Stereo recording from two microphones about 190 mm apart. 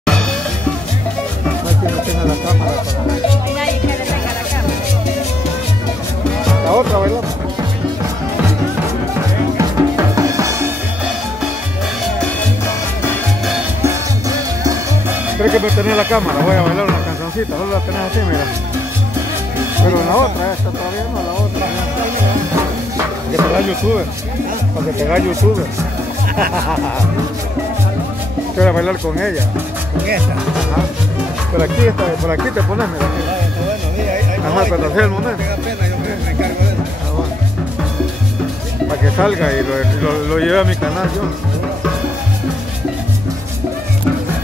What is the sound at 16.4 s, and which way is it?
Music, 5° left (ahead or behind).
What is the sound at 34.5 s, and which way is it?
Speech, centre (ahead or behind).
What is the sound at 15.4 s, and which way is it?
Speech, 5° right (ahead or behind).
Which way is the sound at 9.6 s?
15° right (ahead or behind).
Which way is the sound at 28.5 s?
5° left (ahead or behind).